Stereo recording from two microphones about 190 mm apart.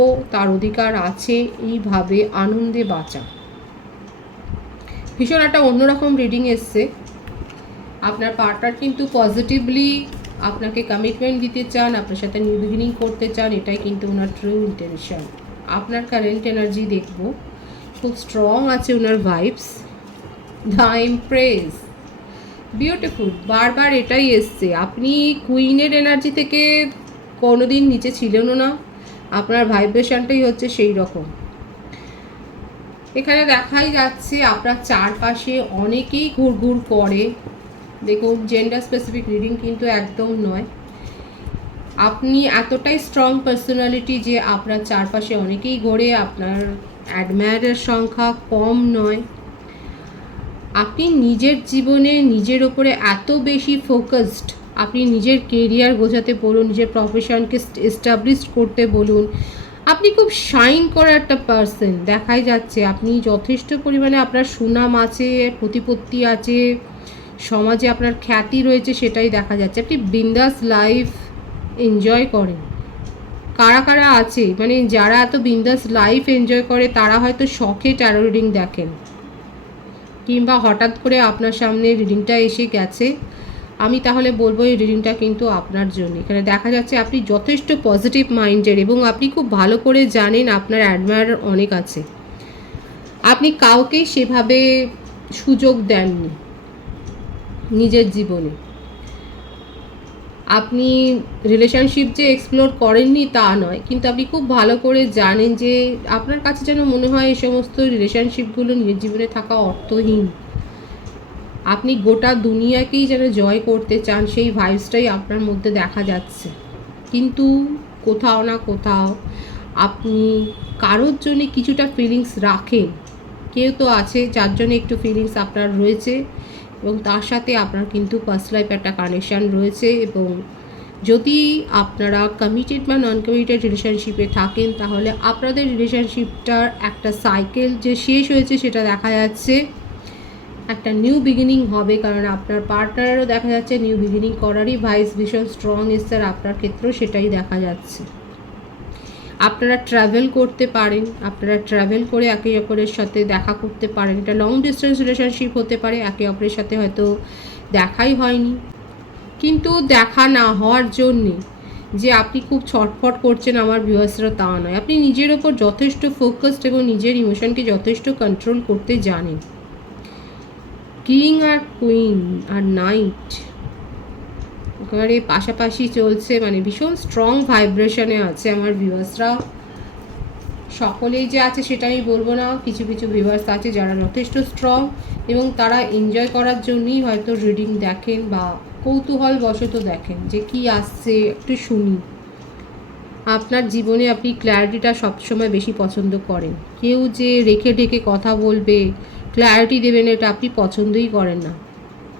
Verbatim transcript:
তার অধিকার আছে এইভাবে আনন্দে বাঁচা। ভীষণ একটা অন্যরকম রিডিং এসছে। আপনার পার্টনার কিন্তু পজিটিভলি আপনাকে কমিটমেন্ট দিতে চান, আপনার সাথে নিউ বিগিনিং করতে চান, এটাই কিন্তু ওনার ট্রু ইন্টেনশন। আপনার কারেন্ট এনার্জি দেখব, খুব স্ট্রং আছে ওনার ভাইবস। দ্য এমপ্রেস, বিউটিফুল, বারবার এটাই এসছে। আপনি কুইনের এনার্জি থেকে কোনোদিন নিচে ছিলেন না, আপনার ভাইব্রেশনটাই হচ্ছে সেই রকম। এখানে দেখাই যাচ্ছে আপনার চারপাশে অনেকেই ঘুরঘুর করে। দেখুন, জেন্ডার স্পেসিফিক রিডিং কিন্তু একদম নয়। আপনি এতটাই স্ট্রং পার্সোনালিটি যে আপনার চারপাশে অনেকেই ঘোরে, আপনার অ্যাডমায়ারের সংখ্যা কম নয়। আপনি নিজের জীবনে নিজের ওপরে এত বেশি ফোকাসড, আপনি নিজের কেরিয়ার গোছাতে বলুন, নিজের প্রফেশনকে এস্টাবলিশ করতে বলুন, আপনি খুব শাইন করা একটা পার্সন দেখাই যাচ্ছে। আপনি যথেষ্ট পরিমাণে আপনার সুনাম আছে, প্রতিপত্তি আছে, সমাজে আপনার খ্যাতি রয়েছে, সেটাই দেখা যাচ্ছে। আপনি বিন্দাস লাইফ এনজয় করেন। কারা কারা আছে, মানে যারা এত বিন্দাস লাইফ এনজয় করে তারা হয়তো শখে ট্যারো রিডিং দেখেন, কিংবা হঠাৎ করে আপনার সামনে রিডিংটা এসে গেছে। আমি তাহলে বলবো এই রিডিংটা কিন্তু আপনার জন্য। এখানে দেখা যাচ্ছে আপনি যথেষ্ট পজিটিভ মাইন্ডের এবং আপনি খুব ভালো করে জানেন আপনার অ্যাডমায়ার অনেক আছে। আপনি কাউকে সেভাবে সুযোগ দেননি নিজের জীবনে। আপনি রিলেশনশিপ যে এক্সপ্লোর করেননি তা নয়, কিন্তু আপনি খুব ভালো করে জানেন যে আপনার কাছে যেন মনে হয় এই সমস্ত রিলেশনশিপগুলো নিজের জীবনে থাকা অর্থহীন। আপনি গোটা দুনিয়াকেই যেন জয় করতে চান, সেই ভাইবসটাই আপনার মধ্যে দেখা যাচ্ছে। কিন্তু কোথাও না কোথাও আপনি কারোর জন্য কিছুটা ফিলিংস রাখেন। কেউ তো আছে যার জন্য একটু ফিলিংস আপনার রয়েছে, এবং তার সাথে আপনার কিন্তু ফার্স্ট লাইফ একটা কানেকশান রয়েছে। এবং যদি আপনারা কমিটেড বা নন কমিটেড রিলেশনশিপে থাকেন, তাহলে আপনাদের রিলেশনশিপটার একটা সাইকেল যে শেষ হয়েছে সেটা দেখা যাচ্ছে। একটা নিউ বিগিনিং হবে, কারণ আপনার পার্টনারেরও দেখা যাচ্ছে নিউ বিগিনিং করারই ভাইস ভীষণ স্ট্রং এসছে, আর আপনার ক্ষেত্রেও সেটাই দেখা যাচ্ছে। আপনারা ট্রাভেল করতে পারেন, আপনারা ট্রাভেল করে একে অপরের সাথে দেখা করতে পারেন। এটা লং ডিস্টেন্স রিলেশনশিপ হতে পারে, একে অপরের সাথে হয়তো দেখাই হয়নি, কিন্তু দেখা না হওয়ার জন্যে যে আপনি খুব ছটফট করছেন আমার ভিউয়ার্সরা তা নয়। আপনি নিজের ওপর যথেষ্ট ফোকাসড এবং নিজের ইমোশনকে যথেষ্ট কন্ট্রোল করতে জানেন। কিং আর কুইন আর নাইট একেবারে পাশাপাশি চলছে, মানে ভীষণ স্ট্রং ভাইব্রেশনে আছে আমার ভিউয়ার্সরা। সকলেই যে আছে সেটা আমি বলবো না, কিছু কিছু ভিউয়ার্স আছে যারা যথেষ্ট স্ট্রং এবং তারা এনজয় করার জন্যই হয়তো রিডিং দেখেন বা কৌতূহল বশত দেখেন যে কি আসছে একটু শুনি। আপনার জীবনে আপনি ক্ল্যারিটিটা সবসময় বেশি পছন্দ করেন। কেউ যে রেখে ঢেকে কথা বলবে, ক্ল্যারিটি দেবেন, এটা আপনি পছন্দই করেন না।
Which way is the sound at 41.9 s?
65° left (ahead or behind).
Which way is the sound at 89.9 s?
60° left (ahead or behind).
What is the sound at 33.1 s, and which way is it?
A woman's voice, 60° left (ahead or behind).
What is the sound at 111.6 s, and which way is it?
A woman's voice, 60° left (ahead or behind).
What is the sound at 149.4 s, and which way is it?
A woman's voice, 60° left (ahead or behind).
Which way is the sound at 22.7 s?
65° left (ahead or behind).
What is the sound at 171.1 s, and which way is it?
A woman's voice, 65° left (ahead or behind).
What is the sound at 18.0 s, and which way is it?
A woman's voice, 65° left (ahead or behind).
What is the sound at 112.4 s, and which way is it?
Speech, 60° left (ahead or behind).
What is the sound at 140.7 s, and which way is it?
A woman's voice, 60° left (ahead or behind).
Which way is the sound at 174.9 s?
60° left (ahead or behind).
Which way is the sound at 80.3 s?
60° left (ahead or behind).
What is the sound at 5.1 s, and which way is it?
A woman's voice, 60° left (ahead or behind).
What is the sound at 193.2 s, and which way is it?
A woman's voice, 60° left (ahead or behind).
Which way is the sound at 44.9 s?
65° left (ahead or behind).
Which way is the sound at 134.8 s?
65° left (ahead or behind).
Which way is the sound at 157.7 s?
65° left (ahead or behind).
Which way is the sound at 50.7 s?
60° left (ahead or behind).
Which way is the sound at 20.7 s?
65° left (ahead or behind).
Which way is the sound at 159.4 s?
60° left (ahead or behind).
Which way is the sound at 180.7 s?
60° left (ahead or behind).